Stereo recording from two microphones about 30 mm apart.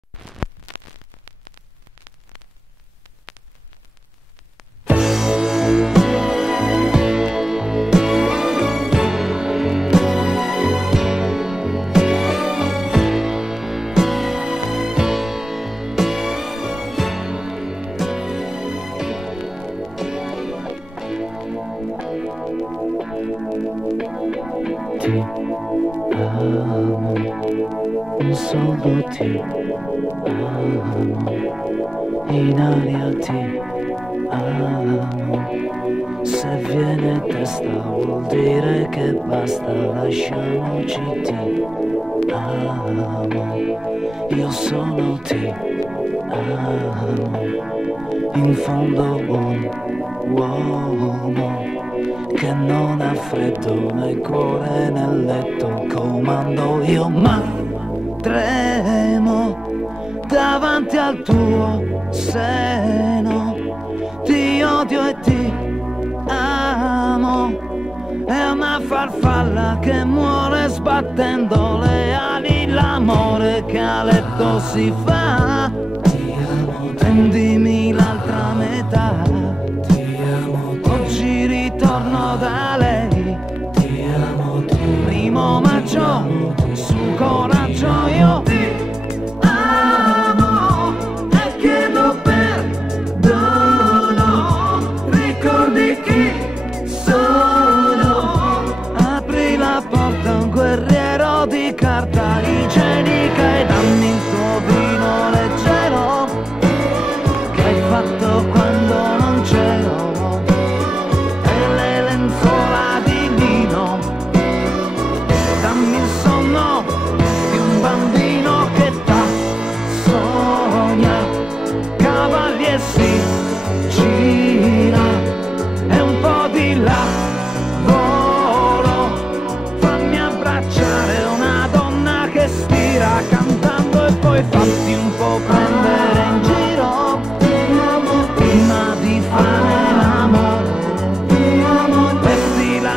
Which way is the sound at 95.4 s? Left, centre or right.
Centre.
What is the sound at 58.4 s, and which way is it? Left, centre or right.
Music, centre.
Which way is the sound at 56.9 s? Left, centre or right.
Centre.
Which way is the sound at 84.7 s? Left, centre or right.
Centre.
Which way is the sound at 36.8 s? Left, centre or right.
Centre.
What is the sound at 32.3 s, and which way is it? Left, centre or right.
Music, centre.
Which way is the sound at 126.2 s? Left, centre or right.
Centre.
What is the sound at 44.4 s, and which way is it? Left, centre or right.
Music, right.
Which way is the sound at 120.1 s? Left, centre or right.
Centre.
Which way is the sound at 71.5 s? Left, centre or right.
Centre.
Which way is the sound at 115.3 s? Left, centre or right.
Centre.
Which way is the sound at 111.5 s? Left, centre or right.
Centre.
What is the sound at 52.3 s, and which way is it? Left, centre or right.
Music, centre.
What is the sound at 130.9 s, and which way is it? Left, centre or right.
Music, right.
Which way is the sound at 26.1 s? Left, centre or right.
Centre.